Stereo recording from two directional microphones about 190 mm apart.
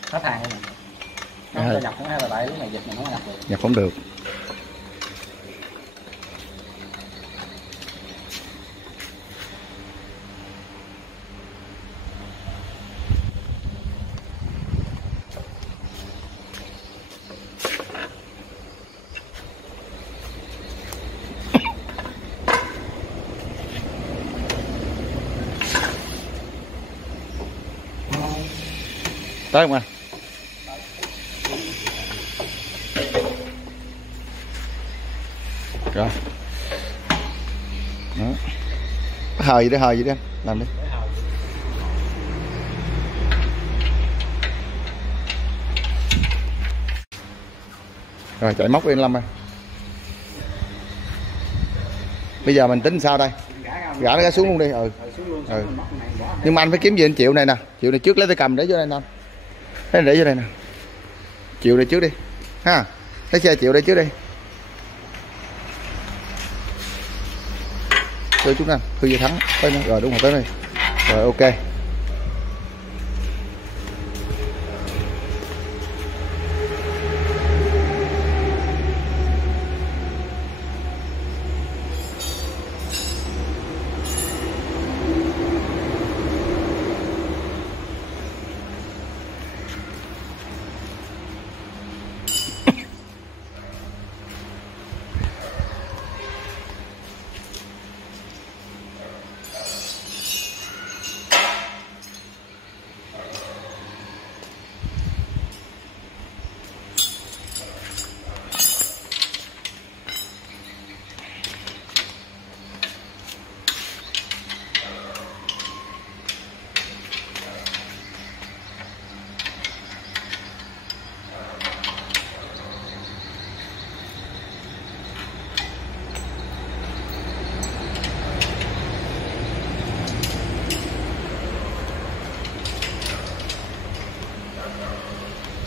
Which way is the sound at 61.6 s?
5° right (ahead or behind).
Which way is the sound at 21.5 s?
5° right (ahead or behind).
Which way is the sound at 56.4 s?
10° right (ahead or behind).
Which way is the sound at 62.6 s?
15° right (ahead or behind).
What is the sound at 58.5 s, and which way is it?
A man's voice, 30° left (ahead or behind).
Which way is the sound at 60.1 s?
10° right (ahead or behind).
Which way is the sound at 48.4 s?
10° right (ahead or behind).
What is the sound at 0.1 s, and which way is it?
Speech, 15° right (ahead or behind).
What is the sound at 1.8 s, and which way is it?
Speech, 15° right (ahead or behind).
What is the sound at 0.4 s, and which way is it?
Speech, centre (ahead or behind).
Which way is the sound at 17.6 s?
10° right (ahead or behind).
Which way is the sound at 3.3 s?
Centre (ahead or behind).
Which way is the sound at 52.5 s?
5° right (ahead or behind).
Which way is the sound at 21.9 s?
15° right (ahead or behind).